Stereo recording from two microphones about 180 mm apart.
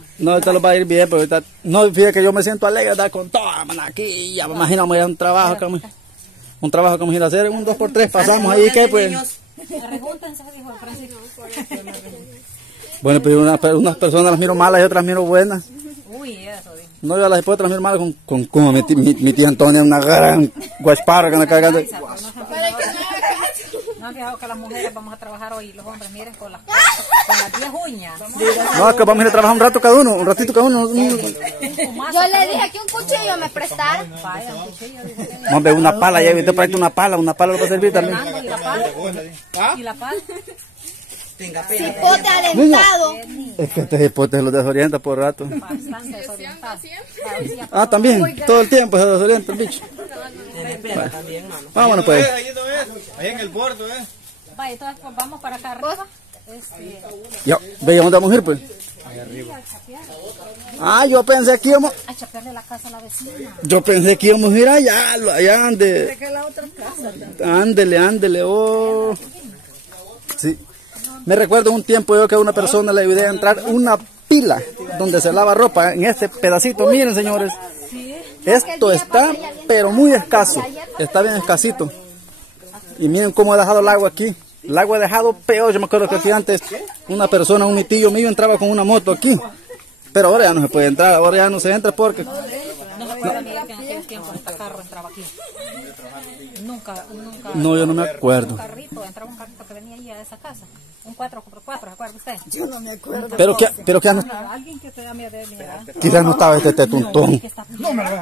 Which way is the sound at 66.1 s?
60° right (ahead or behind).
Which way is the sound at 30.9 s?
45° right (ahead or behind).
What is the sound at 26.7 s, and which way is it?
Speech, 25° left (ahead or behind).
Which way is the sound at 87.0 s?
30° right (ahead or behind).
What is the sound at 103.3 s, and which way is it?
A man's voice, 30° right (ahead or behind).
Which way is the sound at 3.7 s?
30° right (ahead or behind).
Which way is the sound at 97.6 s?
30° right (ahead or behind).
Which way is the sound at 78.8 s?
30° right (ahead or behind).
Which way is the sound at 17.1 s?
25° right (ahead or behind).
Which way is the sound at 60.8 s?
25° right (ahead or behind).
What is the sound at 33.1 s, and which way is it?
Speech, 10° left (ahead or behind).